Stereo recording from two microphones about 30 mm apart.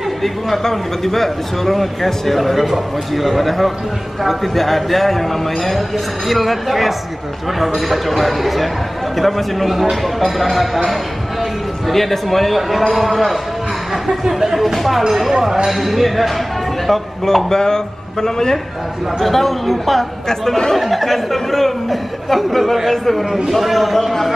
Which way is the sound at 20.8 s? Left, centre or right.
Centre.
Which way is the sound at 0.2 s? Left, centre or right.
Centre.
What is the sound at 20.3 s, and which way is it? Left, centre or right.
Speech, centre.